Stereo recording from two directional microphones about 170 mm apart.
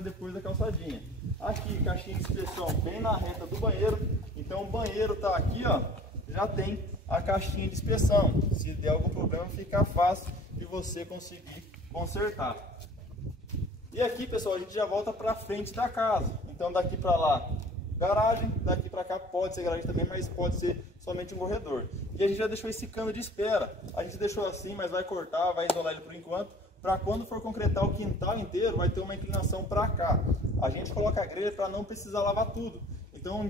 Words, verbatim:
depois da calçadinha. Aqui, caixinha de inspeção bem na reta do banheiro. Então o banheiro tá aqui, ó, já tem a caixinha de inspeção. Se der algum problema, fica fácil de você conseguir consertar. E aqui, pessoal, a gente já volta para frente da casa. Então daqui para lá, garagem, daqui para cá pode ser garagem também, mas pode ser somente um corredor. E a gente já deixou esse cano de espera. A gente deixou assim, mas vai cortar, vai isolar ele por enquanto, para quando for concretar o quintal inteiro, vai ter uma inclinação para cá. A gente coloca a grelha para não precisar lavar tudo. Então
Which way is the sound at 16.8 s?
20° left (ahead or behind).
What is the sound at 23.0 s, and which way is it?
A man's voice, 10° left (ahead or behind).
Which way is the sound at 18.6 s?
20° left (ahead or behind).